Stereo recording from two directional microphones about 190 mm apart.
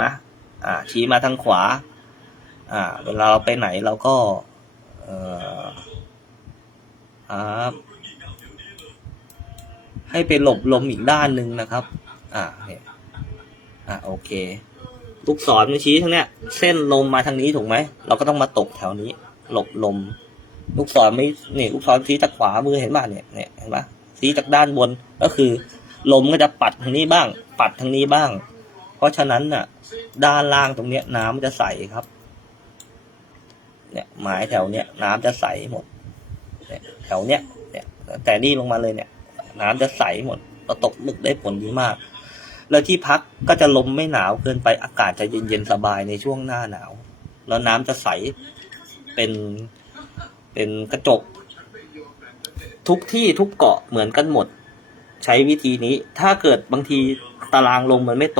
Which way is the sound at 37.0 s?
10° right (ahead or behind).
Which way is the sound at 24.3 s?
10° right (ahead or behind).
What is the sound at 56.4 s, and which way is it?
Speech, centre (ahead or behind).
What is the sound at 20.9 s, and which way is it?
Speech, 20° right (ahead or behind).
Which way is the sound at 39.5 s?
5° right (ahead or behind).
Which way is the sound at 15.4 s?
Centre (ahead or behind).